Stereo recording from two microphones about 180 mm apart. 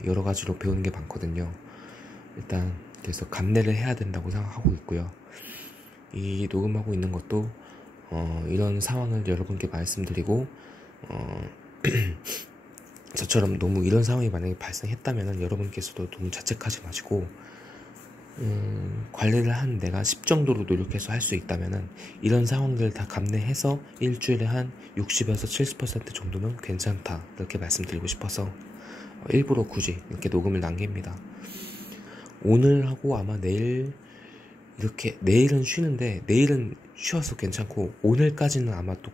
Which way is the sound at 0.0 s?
5° right (ahead or behind).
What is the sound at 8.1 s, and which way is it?
Speech, 25° right (ahead or behind).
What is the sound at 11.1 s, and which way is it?
Speech, 20° right (ahead or behind).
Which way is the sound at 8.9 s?
15° right (ahead or behind).